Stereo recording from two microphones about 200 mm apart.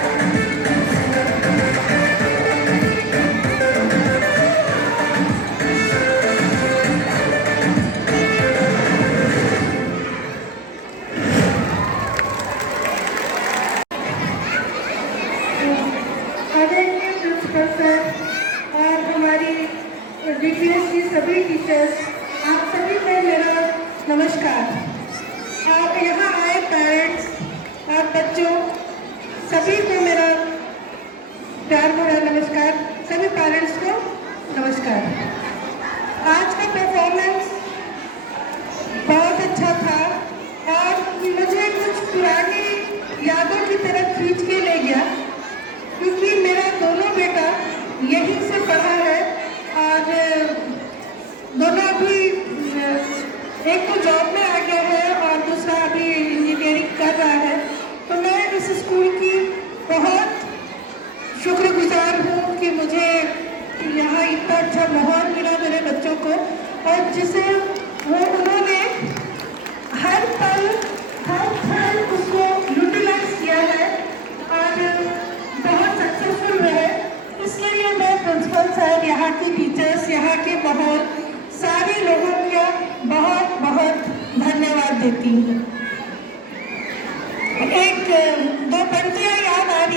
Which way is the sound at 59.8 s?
50° left (ahead or behind).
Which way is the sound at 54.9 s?
55° left (ahead or behind).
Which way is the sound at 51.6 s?
50° left (ahead or behind).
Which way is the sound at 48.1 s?
50° left (ahead or behind).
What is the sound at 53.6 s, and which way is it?
A woman's voice, 50° left (ahead or behind).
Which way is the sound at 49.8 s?
50° left (ahead or behind).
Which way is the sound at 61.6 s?
50° left (ahead or behind).